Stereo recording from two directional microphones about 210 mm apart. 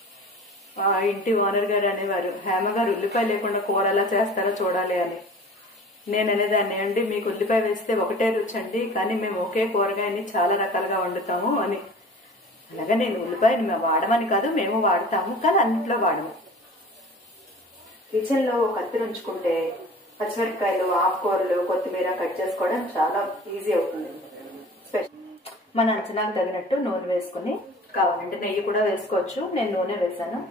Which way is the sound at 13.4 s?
35° left (ahead or behind).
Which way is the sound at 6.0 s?
35° left (ahead or behind).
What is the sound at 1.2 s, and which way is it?
A woman's voice, 35° left (ahead or behind).